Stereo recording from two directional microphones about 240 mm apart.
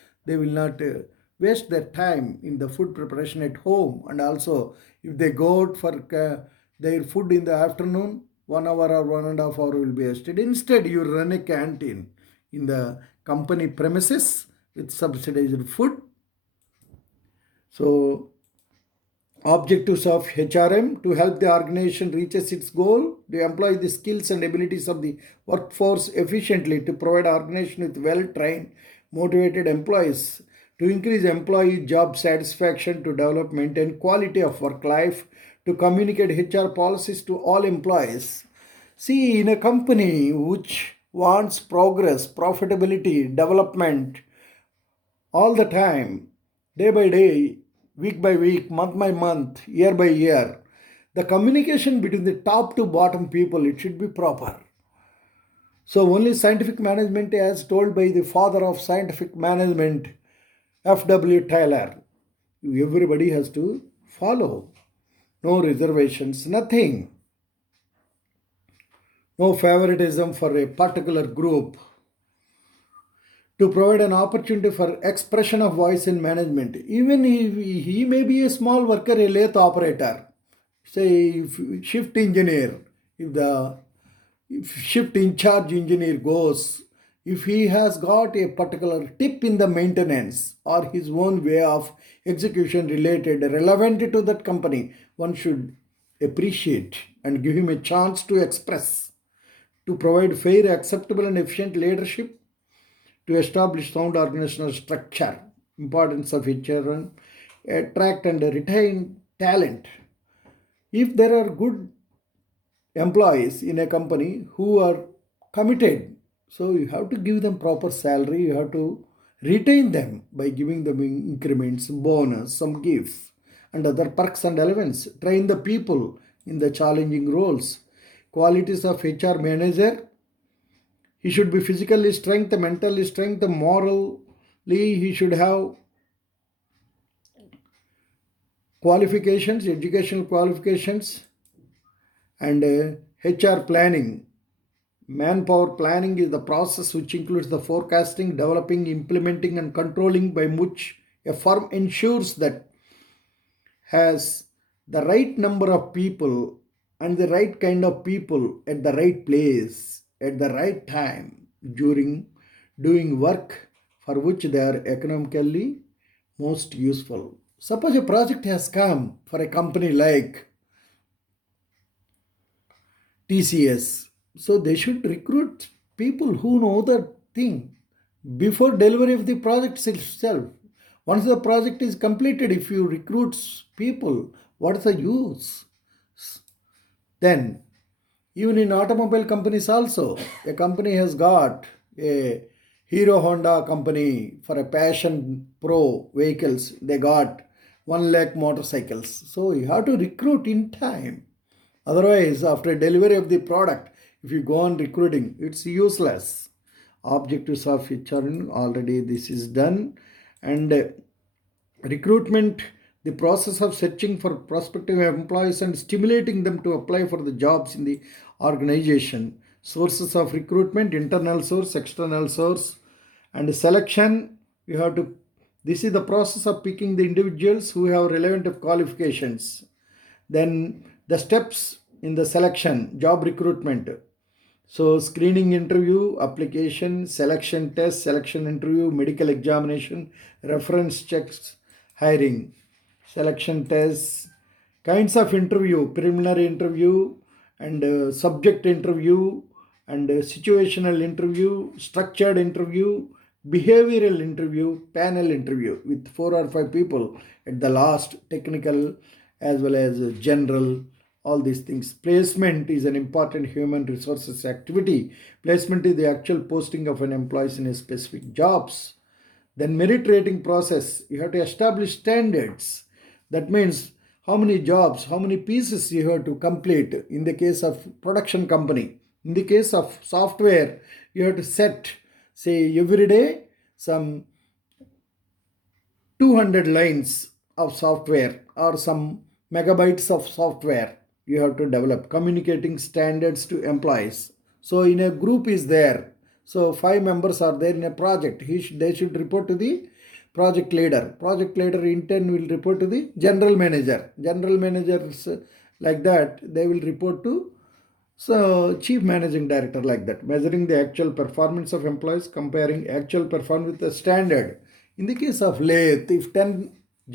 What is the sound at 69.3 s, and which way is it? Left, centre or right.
Speech, left.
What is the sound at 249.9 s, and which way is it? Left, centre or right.
Speech, left.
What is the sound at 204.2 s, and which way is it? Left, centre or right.
Speech, left.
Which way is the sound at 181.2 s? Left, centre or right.
Left.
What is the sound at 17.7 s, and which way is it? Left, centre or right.
Speech, left.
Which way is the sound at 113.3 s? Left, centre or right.
Left.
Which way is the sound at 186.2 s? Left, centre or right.
Left.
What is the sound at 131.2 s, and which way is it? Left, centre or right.
Speech, left.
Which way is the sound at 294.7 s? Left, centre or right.
Left.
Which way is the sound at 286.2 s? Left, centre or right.
Left.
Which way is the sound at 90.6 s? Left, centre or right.
Left.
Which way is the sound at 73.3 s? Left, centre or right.
Left.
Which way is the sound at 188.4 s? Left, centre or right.
Left.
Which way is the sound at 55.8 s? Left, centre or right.
Left.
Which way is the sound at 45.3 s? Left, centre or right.
Left.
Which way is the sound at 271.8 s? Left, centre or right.
Left.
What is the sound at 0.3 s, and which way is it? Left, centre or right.
A man's voice, left.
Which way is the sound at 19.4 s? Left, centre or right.
Left.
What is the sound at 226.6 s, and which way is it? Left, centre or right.
Speech, left.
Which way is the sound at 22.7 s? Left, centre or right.
Left.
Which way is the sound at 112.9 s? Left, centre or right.
Left.